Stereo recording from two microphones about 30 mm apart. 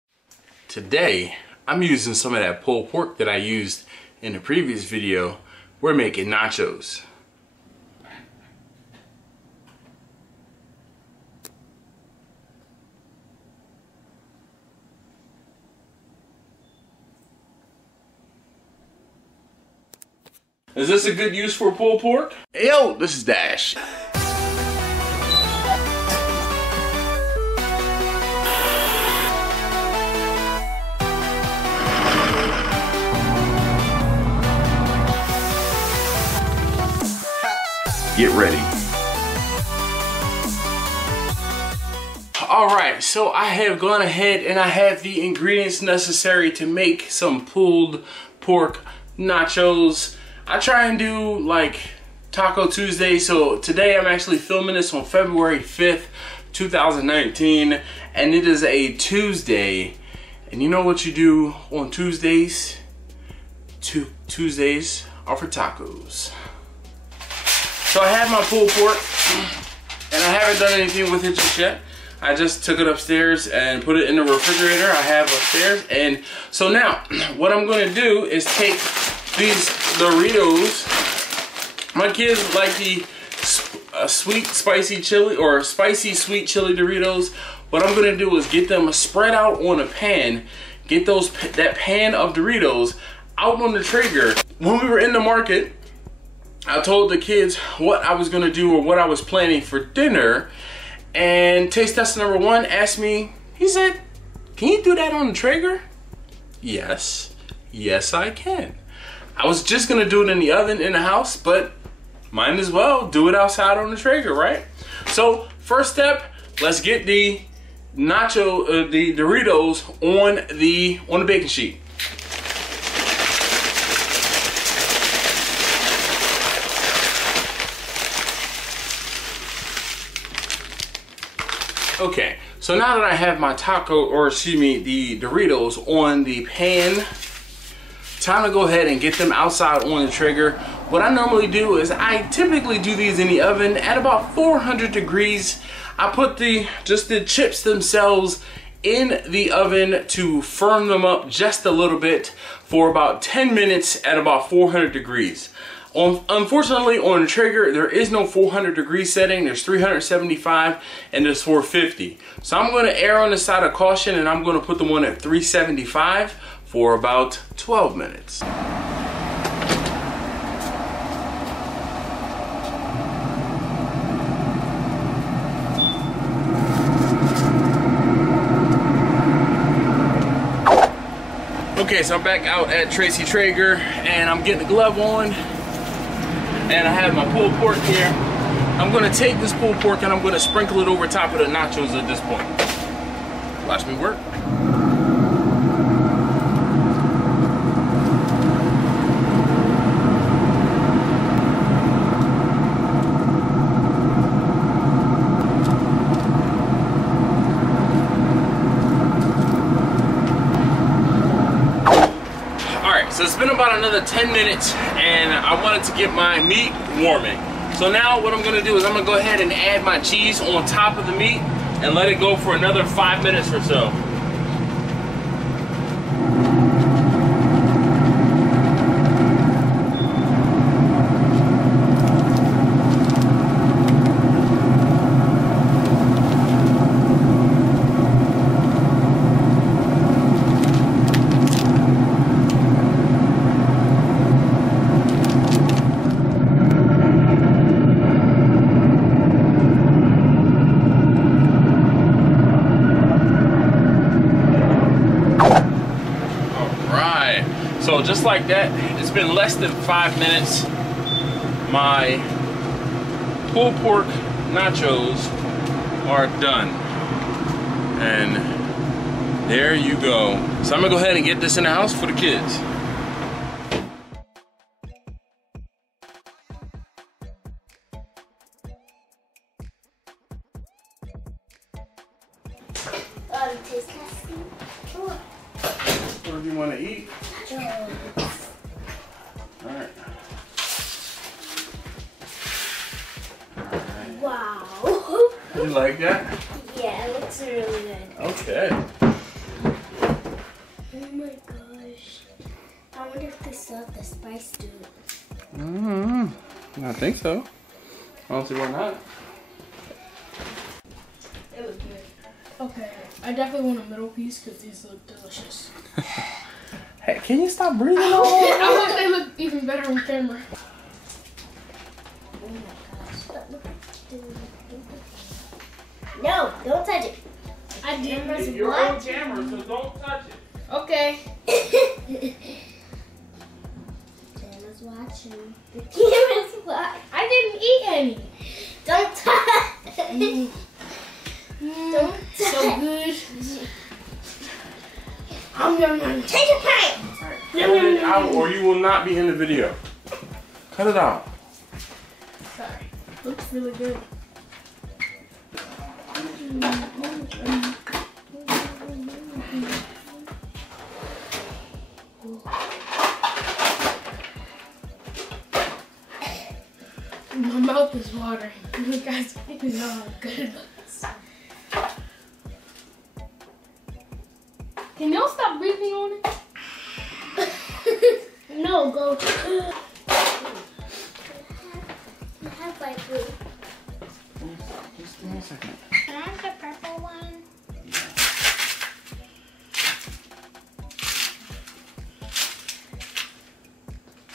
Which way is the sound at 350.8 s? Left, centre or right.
Centre.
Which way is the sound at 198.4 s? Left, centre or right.
Centre.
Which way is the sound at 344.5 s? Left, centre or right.
Centre.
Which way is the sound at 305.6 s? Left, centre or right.
Right.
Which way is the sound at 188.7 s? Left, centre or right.
Centre.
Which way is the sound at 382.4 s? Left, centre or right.
Centre.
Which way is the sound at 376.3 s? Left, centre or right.
Centre.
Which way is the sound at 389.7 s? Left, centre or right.
Centre.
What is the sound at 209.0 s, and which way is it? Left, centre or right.
Vehicle, centre.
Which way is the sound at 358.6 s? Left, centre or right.
Centre.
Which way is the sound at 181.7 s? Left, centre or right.
Centre.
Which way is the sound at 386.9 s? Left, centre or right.
Centre.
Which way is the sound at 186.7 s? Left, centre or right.
Centre.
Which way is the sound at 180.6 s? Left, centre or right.
Centre.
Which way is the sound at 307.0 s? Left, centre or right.
Right.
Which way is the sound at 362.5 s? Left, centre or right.
Centre.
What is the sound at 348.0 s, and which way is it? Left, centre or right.
Speech, centre.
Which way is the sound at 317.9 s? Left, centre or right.
Centre.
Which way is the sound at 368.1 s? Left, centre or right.
Centre.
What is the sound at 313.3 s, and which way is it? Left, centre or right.
Speech, centre.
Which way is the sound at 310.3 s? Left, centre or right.
Right.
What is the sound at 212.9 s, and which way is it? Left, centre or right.
A man's voice, centre.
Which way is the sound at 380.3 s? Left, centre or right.
Centre.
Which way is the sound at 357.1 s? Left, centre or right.
Centre.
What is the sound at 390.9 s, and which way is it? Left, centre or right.
Music, centre.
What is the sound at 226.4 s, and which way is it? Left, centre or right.
Vehicle, centre.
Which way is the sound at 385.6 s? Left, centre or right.
Centre.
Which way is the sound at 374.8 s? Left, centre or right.
Centre.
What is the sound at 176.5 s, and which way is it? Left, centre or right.
Vehicle, centre.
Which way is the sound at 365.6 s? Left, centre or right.
Centre.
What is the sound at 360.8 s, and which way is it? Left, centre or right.
Music, centre.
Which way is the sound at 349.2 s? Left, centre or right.
Right.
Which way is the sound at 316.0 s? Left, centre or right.
Centre.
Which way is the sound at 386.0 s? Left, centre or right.
Centre.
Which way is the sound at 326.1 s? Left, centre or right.
Centre.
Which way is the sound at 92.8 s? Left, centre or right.
Centre.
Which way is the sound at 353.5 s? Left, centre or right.
Centre.